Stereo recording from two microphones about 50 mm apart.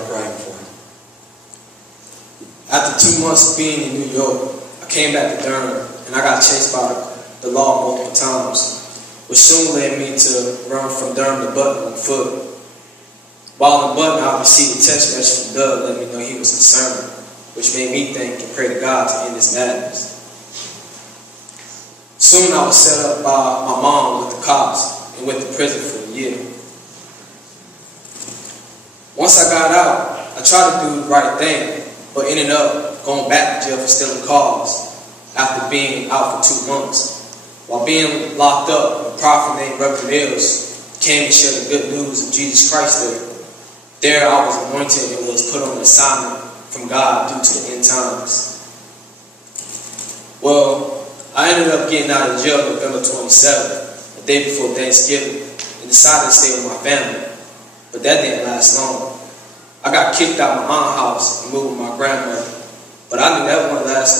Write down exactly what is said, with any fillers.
Praying for him. After two months of being in New York, I came back to Durham, and I got chased by the law multiple times, which soon led me to run from Durham to Button on foot. While in Button, I received a text message from Doug letting me know he was concerned, which made me think and pray to God to end this madness. Soon I was set up by my mom with the cops and went to prison for a year. Once I got out, I tried to do the right thing, but ended up going back to jail for stealing cars after being out for two months. While being locked up, a prophet named Reverend Mills came and shared the good news of Jesus Christ there. There I was anointed and was put on an assignment from God due to the end times. Well, I ended up getting out of jail November twenty-seventh, the day before Thanksgiving, and decided to stay with my family. But that didn't last long. I got kicked out of my aunt's house and moved with my grandmother. But I knew that wouldn't last long.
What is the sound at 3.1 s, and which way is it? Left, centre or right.
A man's voice, centre.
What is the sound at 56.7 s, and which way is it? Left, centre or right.
A man's voice, centre.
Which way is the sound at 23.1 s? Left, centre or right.
Right.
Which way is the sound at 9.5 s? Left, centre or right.
Centre.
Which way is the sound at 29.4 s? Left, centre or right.
Centre.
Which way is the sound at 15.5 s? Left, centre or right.
Centre.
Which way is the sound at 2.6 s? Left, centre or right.
Right.